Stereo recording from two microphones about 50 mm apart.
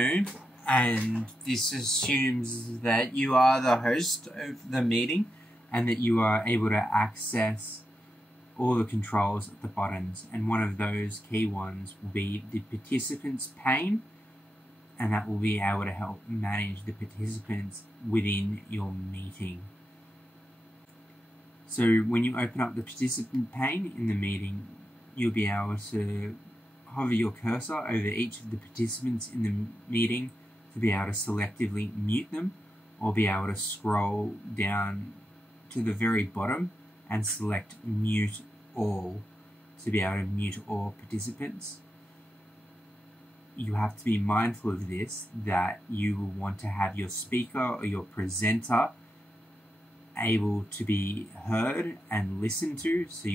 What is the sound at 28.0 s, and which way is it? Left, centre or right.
Speech, left.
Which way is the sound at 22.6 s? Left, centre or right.
Left.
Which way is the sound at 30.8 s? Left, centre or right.
Left.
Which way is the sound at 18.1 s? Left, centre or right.
Left.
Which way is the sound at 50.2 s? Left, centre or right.
Left.